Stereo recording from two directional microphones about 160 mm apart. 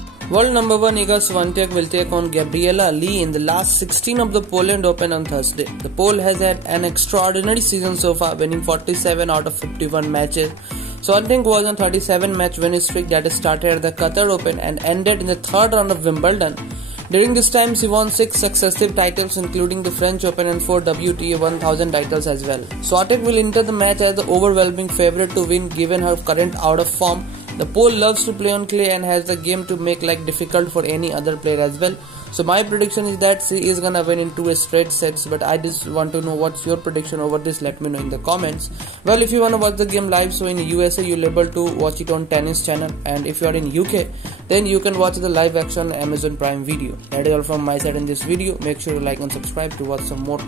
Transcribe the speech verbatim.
World number one Iga Swiatek will take on Gabriela Lee in the last sixteen of the Poland Open on Thursday. The Pole has had an extraordinary season so far, winning forty-seven out of fifty-one matches. Swiatek was on thirty-seven match winning streak that started at the Qatar Open and ended in the third round of Wimbledon. During this time, she won six successive titles, including the French Open and four W T A one thousand titles as well. Swiatek will enter the match as the overwhelming favorite to win given her current out of form. The Pole loves to play on clay and has the game to make life difficult for any other player as well. So my prediction is that she is gonna win in two straight sets, but I just want to know what's your prediction over this. Let me know in the comments. Well, if you wanna watch the game live, so in U S A you'll able to watch it on Tennis Channel, and if you are in U K, then you can watch the live action on Amazon Prime Video. That is all from my side in this video. Make sure to like and subscribe to watch some more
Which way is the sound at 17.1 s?
40° right (ahead or behind).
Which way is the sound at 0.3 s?
45° right (ahead or behind).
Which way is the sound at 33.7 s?
35° right (ahead or behind).